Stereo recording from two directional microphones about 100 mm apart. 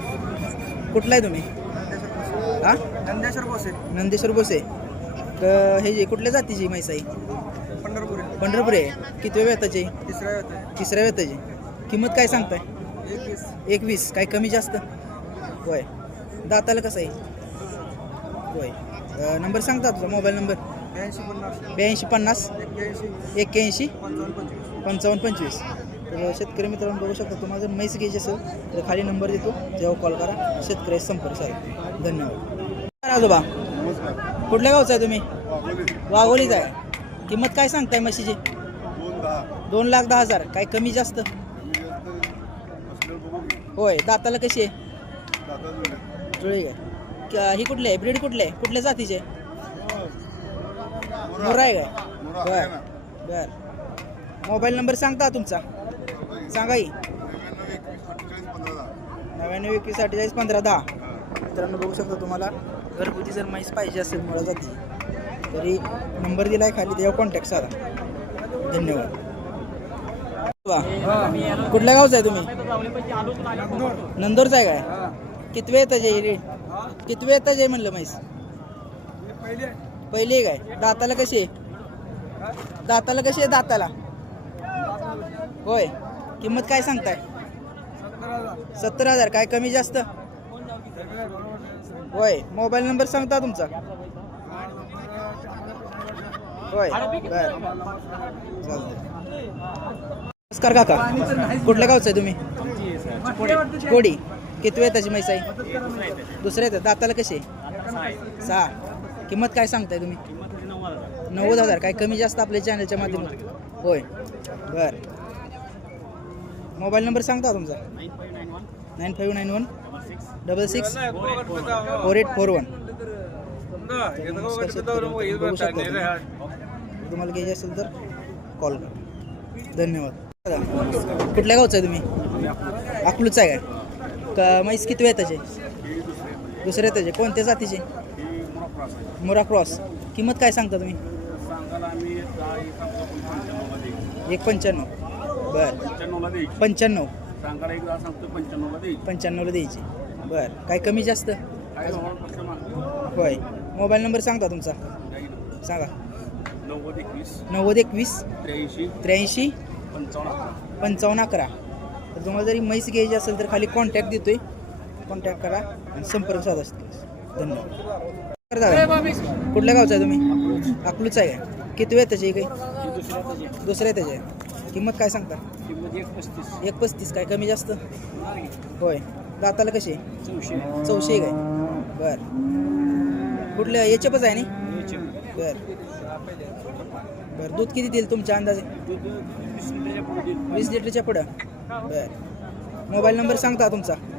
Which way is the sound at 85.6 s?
90° left.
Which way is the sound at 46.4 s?
65° left (ahead or behind).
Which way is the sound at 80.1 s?
75° left (ahead or behind).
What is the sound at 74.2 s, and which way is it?
Speech, 90° left.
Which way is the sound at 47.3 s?
90° left.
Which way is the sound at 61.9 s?
25° left (ahead or behind).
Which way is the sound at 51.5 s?
85° left.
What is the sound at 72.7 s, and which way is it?
Speech, 5° right (ahead or behind).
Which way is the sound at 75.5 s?
90° left.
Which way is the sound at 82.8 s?
55° left (ahead or behind).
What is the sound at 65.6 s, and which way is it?
Speech, 70° left (ahead or behind).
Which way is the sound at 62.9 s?
5° left (ahead or behind).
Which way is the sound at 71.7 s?
60° left (ahead or behind).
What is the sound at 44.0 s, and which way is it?
Speech, 85° left.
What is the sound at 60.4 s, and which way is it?
Speech, 90° left.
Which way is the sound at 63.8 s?
20° right (ahead or behind).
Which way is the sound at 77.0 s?
65° left (ahead or behind).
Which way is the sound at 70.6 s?
85° left.